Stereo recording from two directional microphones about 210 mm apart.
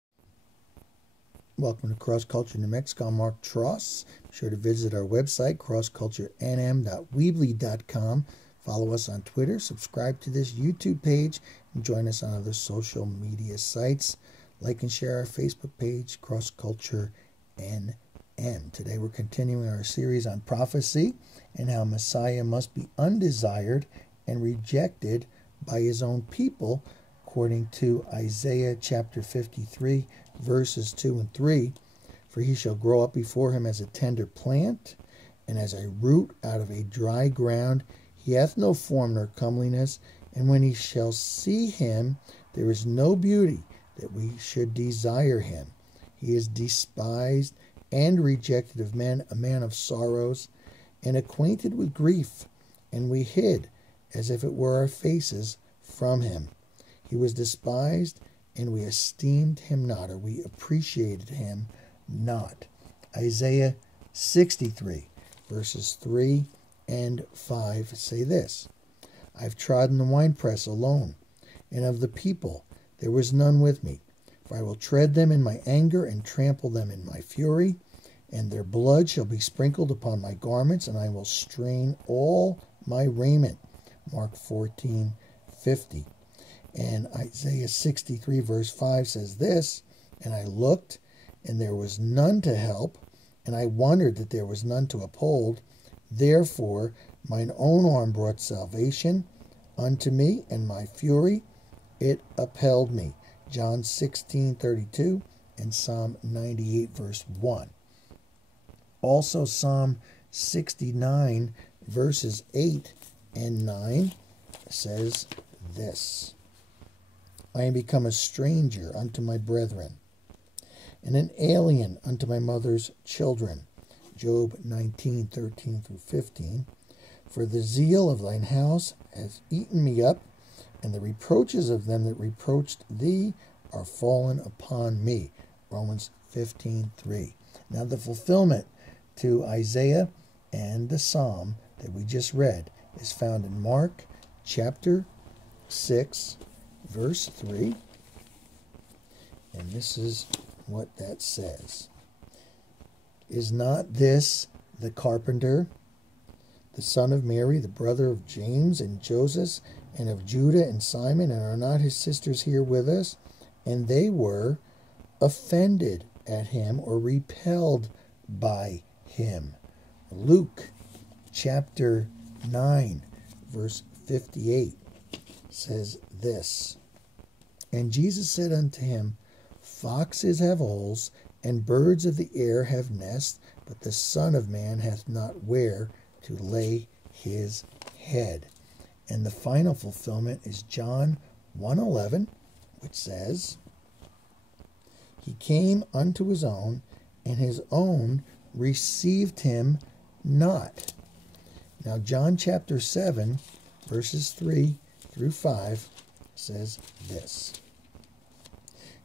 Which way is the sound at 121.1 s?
10° left (ahead or behind).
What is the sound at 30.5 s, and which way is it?
Speech, 20° left (ahead or behind).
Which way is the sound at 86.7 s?
10° left (ahead or behind).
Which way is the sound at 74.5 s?
10° left (ahead or behind).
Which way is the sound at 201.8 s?
10° left (ahead or behind).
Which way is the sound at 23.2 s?
10° left (ahead or behind).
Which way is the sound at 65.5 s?
15° left (ahead or behind).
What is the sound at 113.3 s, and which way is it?
Speech, 15° left (ahead or behind).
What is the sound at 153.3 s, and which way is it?
Speech, 10° left (ahead or behind).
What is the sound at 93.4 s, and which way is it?
Speech, 10° left (ahead or behind).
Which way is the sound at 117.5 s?
15° left (ahead or behind).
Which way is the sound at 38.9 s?
25° left (ahead or behind).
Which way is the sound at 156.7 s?
10° left (ahead or behind).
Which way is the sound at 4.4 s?
10° left (ahead or behind).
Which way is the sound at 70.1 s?
10° left (ahead or behind).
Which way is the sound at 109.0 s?
5° left (ahead or behind).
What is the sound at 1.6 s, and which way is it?
Speech, 10° left (ahead or behind).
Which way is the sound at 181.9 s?
10° left (ahead or behind).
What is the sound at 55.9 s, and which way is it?
Speech, 15° left (ahead or behind).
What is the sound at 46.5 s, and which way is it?
Speech, 10° left (ahead or behind).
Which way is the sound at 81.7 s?
10° left (ahead or behind).